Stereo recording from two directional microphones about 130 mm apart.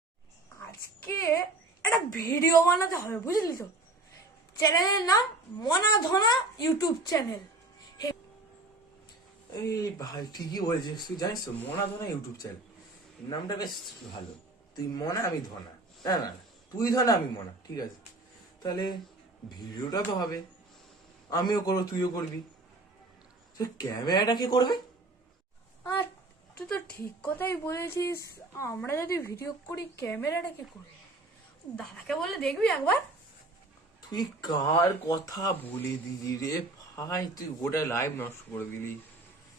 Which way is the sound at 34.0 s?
30° left (ahead or behind).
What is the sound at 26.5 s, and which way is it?
Speech, 5° left (ahead or behind).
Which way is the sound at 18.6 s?
35° left (ahead or behind).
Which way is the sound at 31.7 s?
5° left (ahead or behind).